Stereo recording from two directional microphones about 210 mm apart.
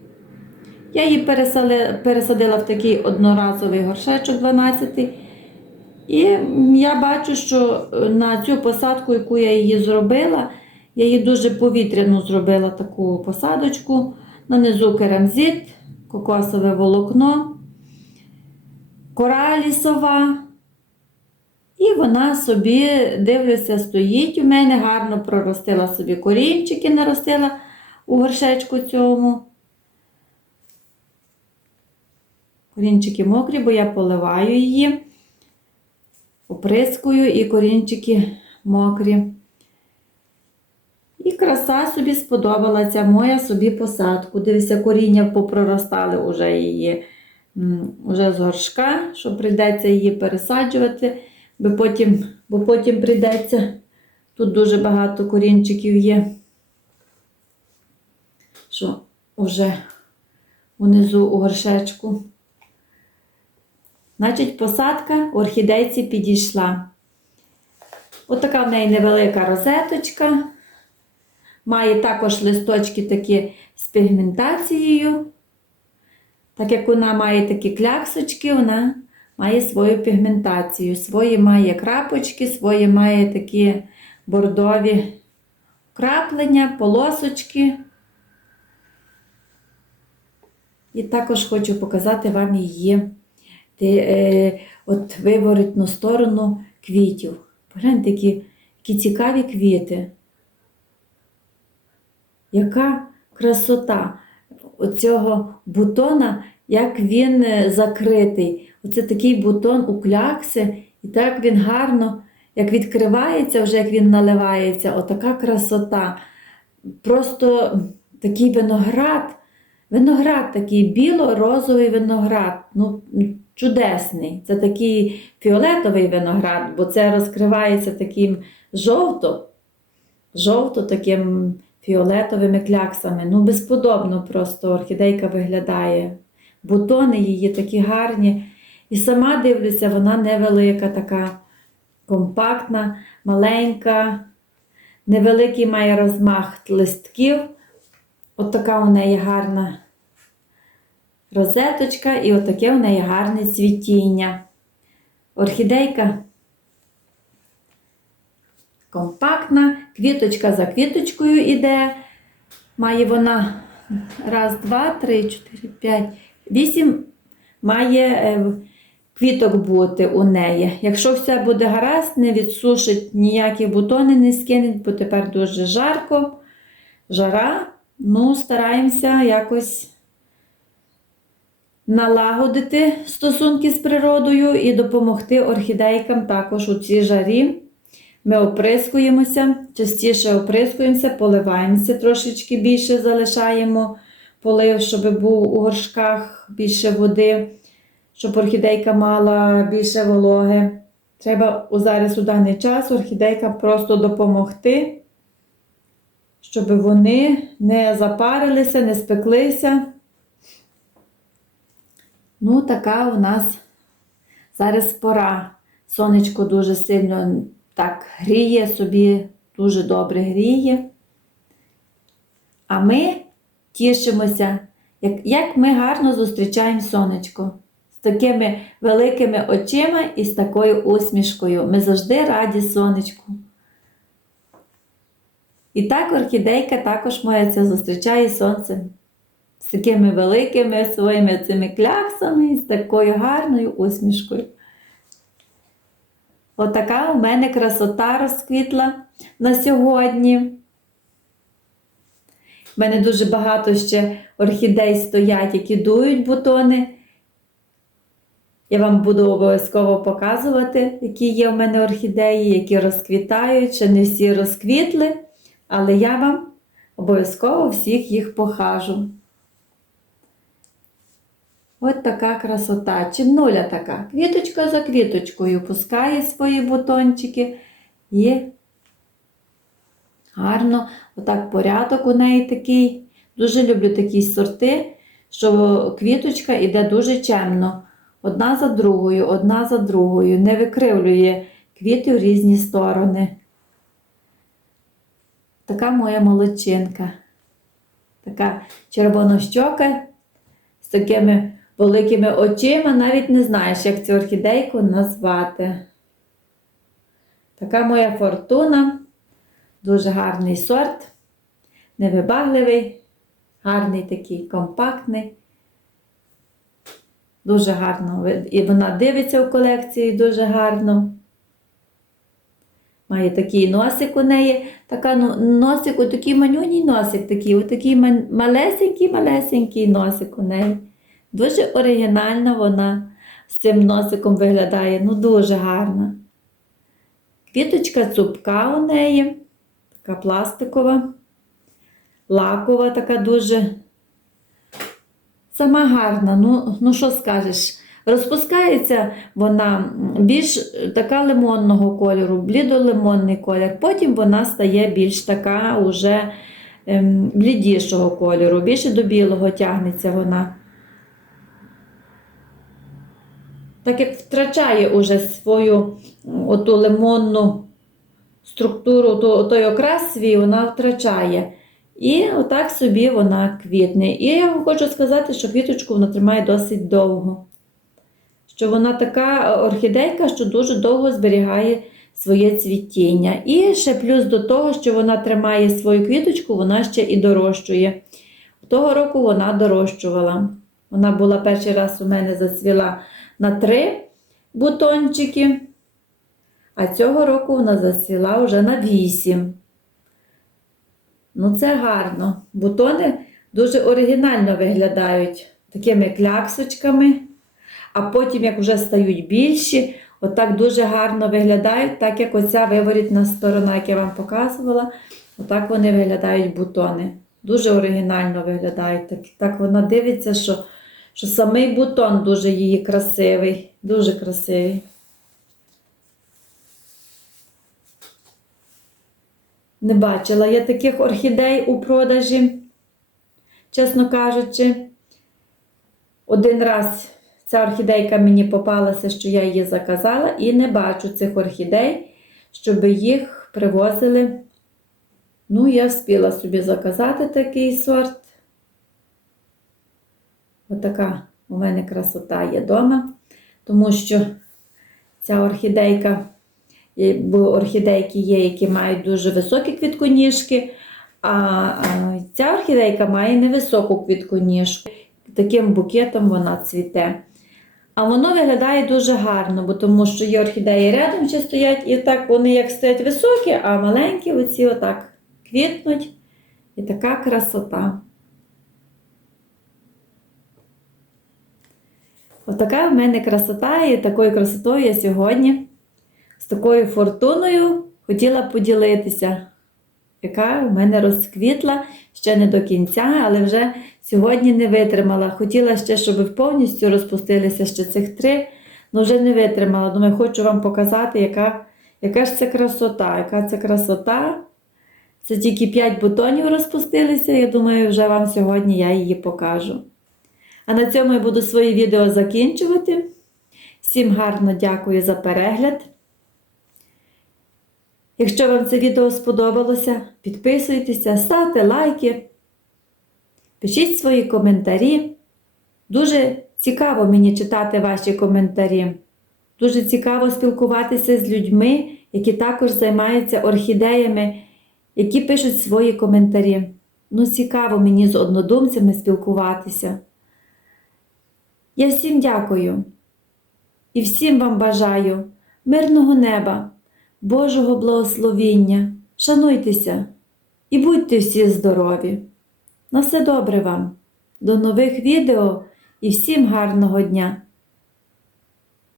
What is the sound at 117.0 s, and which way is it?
Speech, 35° left (ahead or behind).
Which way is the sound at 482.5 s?
35° left (ahead or behind).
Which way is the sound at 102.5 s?
35° left (ahead or behind).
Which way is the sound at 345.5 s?
35° left (ahead or behind).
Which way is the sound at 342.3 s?
30° left (ahead or behind).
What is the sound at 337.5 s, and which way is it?
A woman's voice, 35° left (ahead or behind).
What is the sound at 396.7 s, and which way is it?
Speech, 35° left (ahead or behind).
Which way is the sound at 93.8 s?
40° left (ahead or behind).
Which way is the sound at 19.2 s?
35° left (ahead or behind).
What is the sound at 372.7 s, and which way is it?
A woman's voice, 35° left (ahead or behind).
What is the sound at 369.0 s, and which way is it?
Speech, 30° left (ahead or behind).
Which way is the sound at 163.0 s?
35° left (ahead or behind).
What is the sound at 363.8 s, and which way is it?
Speech, 30° left (ahead or behind).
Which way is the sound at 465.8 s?
30° left (ahead or behind).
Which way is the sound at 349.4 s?
35° left (ahead or behind).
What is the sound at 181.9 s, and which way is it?
Speech, 35° left (ahead or behind).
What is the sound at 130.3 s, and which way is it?
Speech, 35° left (ahead or behind).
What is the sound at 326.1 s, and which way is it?
A woman's voice, 35° left (ahead or behind).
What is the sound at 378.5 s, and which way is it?
A woman's voice, 30° left (ahead or behind).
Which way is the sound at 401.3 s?
30° left (ahead or behind).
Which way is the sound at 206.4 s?
35° left (ahead or behind).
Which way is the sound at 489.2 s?
35° left (ahead or behind).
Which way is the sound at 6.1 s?
30° left (ahead or behind).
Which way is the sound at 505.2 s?
35° left (ahead or behind).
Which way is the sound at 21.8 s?
35° left (ahead or behind).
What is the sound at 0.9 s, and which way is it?
Speech, 35° left (ahead or behind).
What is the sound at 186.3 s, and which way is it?
Speech, 35° left (ahead or behind).